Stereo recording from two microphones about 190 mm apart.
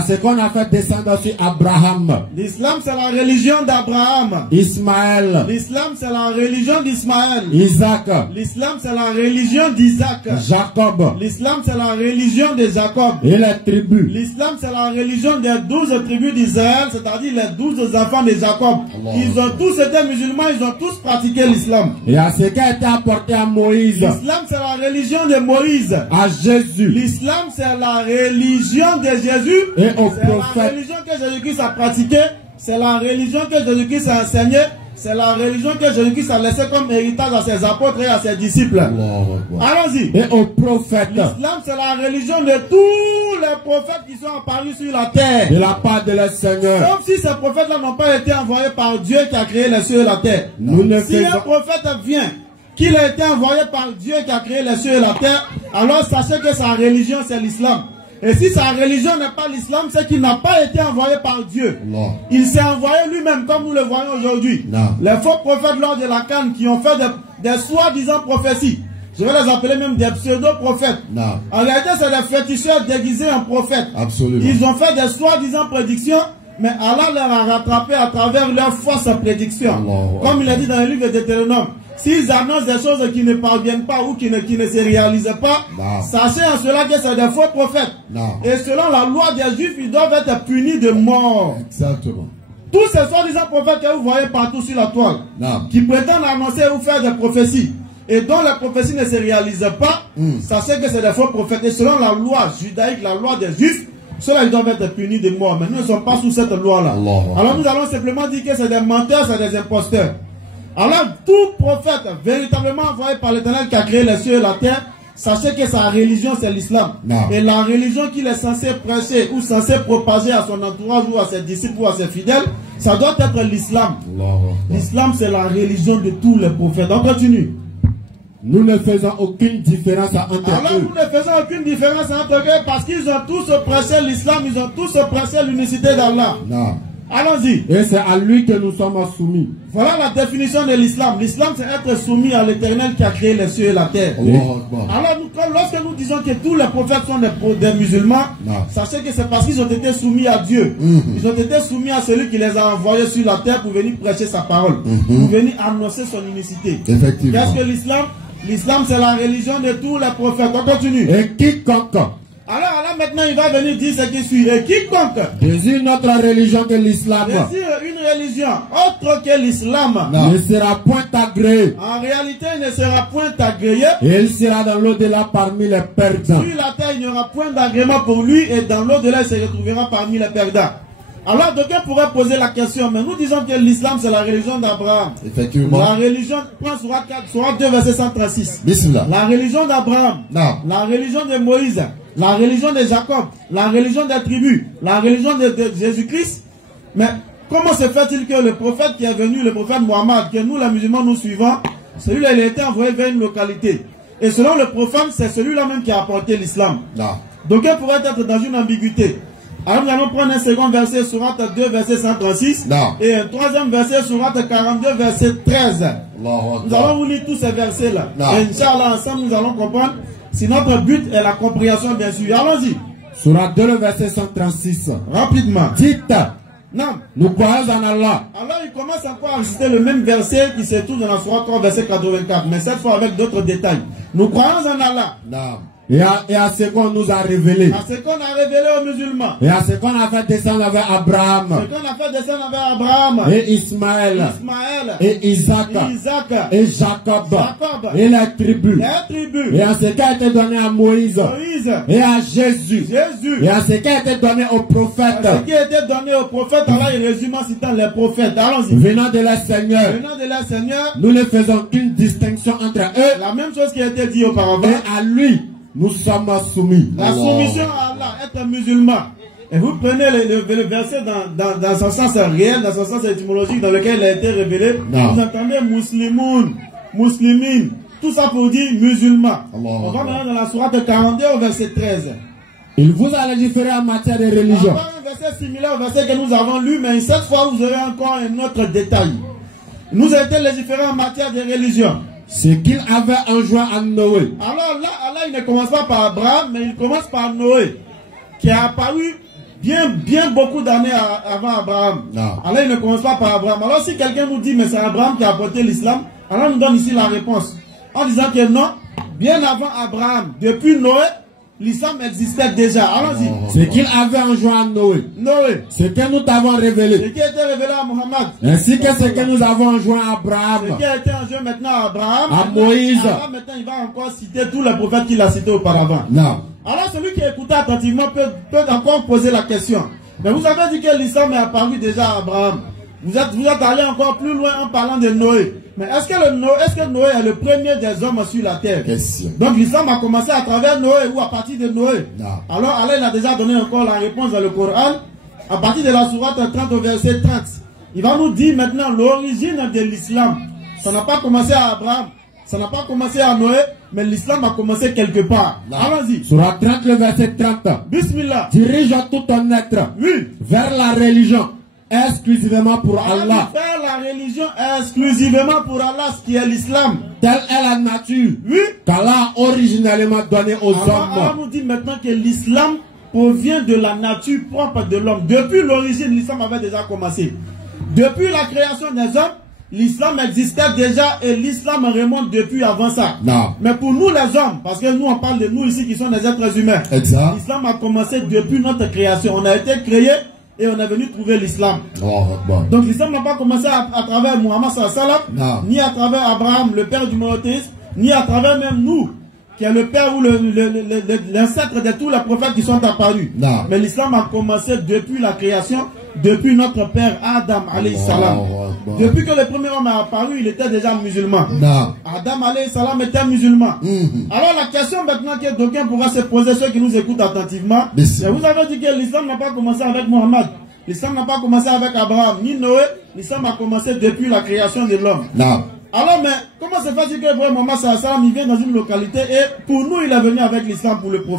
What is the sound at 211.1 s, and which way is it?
A man's voice, 45° right (ahead or behind).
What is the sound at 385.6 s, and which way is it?
Speech, 45° right (ahead or behind).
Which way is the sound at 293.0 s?
40° right (ahead or behind).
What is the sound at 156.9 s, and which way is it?
Speech, 45° right (ahead or behind).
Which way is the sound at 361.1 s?
45° right (ahead or behind).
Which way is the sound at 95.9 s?
45° right (ahead or behind).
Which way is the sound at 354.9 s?
45° right (ahead or behind).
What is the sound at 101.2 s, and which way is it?
Speech, 45° right (ahead or behind).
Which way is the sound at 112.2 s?
45° right (ahead or behind).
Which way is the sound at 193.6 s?
65° right (ahead or behind).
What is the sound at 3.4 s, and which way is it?
Speech, 45° right (ahead or behind).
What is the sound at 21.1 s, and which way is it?
Speech, 45° right (ahead or behind).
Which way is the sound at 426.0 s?
45° right (ahead or behind).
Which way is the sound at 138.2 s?
65° right (ahead or behind).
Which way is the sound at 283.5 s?
45° right (ahead or behind).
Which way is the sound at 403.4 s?
70° right (ahead or behind).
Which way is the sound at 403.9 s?
45° right (ahead or behind).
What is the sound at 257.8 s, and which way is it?
Speech, 45° right (ahead or behind).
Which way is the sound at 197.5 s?
60° right (ahead or behind).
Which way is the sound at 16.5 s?
55° right (ahead or behind).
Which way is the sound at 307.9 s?
45° right (ahead or behind).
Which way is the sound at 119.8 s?
45° right (ahead or behind).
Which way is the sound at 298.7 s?
45° right (ahead or behind).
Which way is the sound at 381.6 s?
45° right (ahead or behind).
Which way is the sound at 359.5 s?
45° right (ahead or behind).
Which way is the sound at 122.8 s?
45° right (ahead or behind).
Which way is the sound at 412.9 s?
45° right (ahead or behind).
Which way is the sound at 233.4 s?
65° right (ahead or behind).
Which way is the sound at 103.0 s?
45° right (ahead or behind).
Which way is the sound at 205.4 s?
45° right (ahead or behind).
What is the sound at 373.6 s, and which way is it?
Speech, 40° right (ahead or behind).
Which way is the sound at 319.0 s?
45° right (ahead or behind).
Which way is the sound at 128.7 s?
45° right (ahead or behind).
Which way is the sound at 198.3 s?
45° right (ahead or behind).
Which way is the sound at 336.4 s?
45° right (ahead or behind).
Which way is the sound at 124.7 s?
45° right (ahead or behind).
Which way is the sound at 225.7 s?
45° right (ahead or behind).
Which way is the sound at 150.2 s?
40° right (ahead or behind).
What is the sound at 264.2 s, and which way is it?
A man's voice, 45° right (ahead or behind).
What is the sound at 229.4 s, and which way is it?
Speech, 60° right (ahead or behind).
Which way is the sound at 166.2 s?
45° right (ahead or behind).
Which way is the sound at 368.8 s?
45° right (ahead or behind).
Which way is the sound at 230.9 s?
45° right (ahead or behind).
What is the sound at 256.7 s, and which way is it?
Speech, 65° right (ahead or behind).